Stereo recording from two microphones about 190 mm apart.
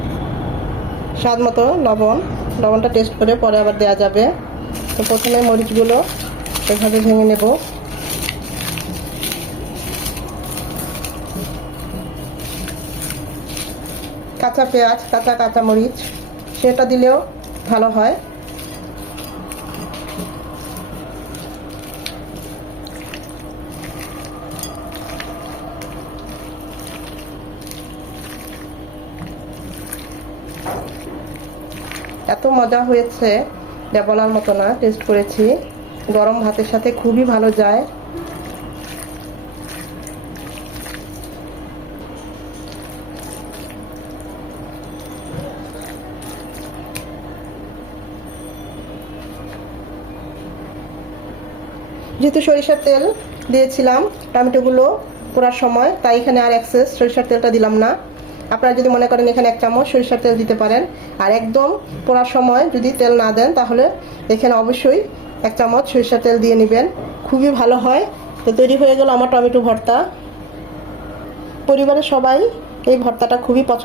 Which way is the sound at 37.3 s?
55° right (ahead or behind).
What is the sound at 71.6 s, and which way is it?
A woman's voice, 35° right (ahead or behind).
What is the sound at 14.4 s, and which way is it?
Speech, 55° right (ahead or behind).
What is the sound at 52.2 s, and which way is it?
Speech, 45° right (ahead or behind).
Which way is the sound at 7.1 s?
55° right (ahead or behind).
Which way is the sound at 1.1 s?
45° right (ahead or behind).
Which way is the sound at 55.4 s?
50° right (ahead or behind).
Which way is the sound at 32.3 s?
55° right (ahead or behind).